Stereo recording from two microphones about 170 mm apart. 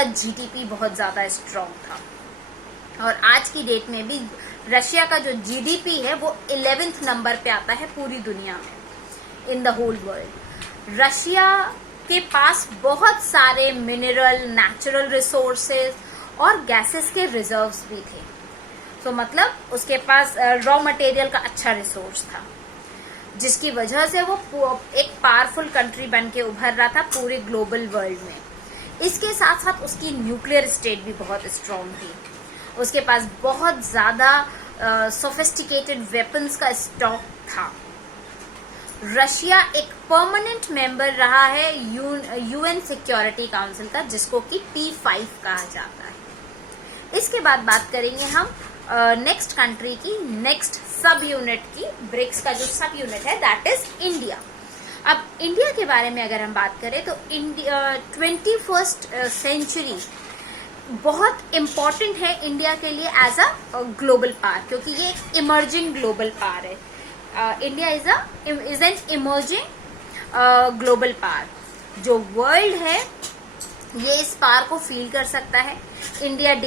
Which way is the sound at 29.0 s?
15° left (ahead or behind).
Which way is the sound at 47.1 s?
15° left (ahead or behind).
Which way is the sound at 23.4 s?
15° left (ahead or behind).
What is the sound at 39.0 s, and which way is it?
A woman's voice, 15° left (ahead or behind).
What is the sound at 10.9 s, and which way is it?
A woman's voice, 15° left (ahead or behind).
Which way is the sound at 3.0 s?
15° left (ahead or behind).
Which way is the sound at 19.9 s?
15° left (ahead or behind).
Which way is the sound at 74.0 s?
15° left (ahead or behind).